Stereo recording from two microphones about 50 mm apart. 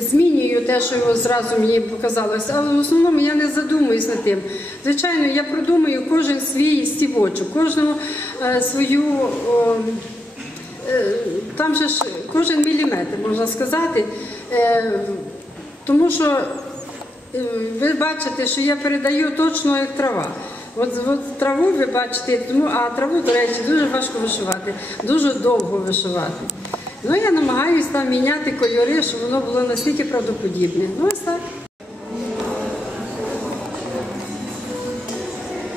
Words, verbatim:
Змінюю те, що його зразу мені показалося, але в основному я не задумуюсь над тим. Звичайно, я продумую кожен свій стівочок, кожну е, свою, о, е, там же ж кожен міліметр, можна сказати, е, тому що е, ви бачите, що я передаю точно як трава. От, от траву ви бачите, тому, а траву, до речі, дуже важко вишивати, дуже довго вишивати. Ну, я намагаюся там міняти кольори, щоб воно було настільки правдоподібне. Ну, ось так.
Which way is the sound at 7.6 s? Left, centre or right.
Left.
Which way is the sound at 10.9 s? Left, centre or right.
Left.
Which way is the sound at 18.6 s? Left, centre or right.
Left.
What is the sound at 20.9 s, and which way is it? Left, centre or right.
A woman's voice, left.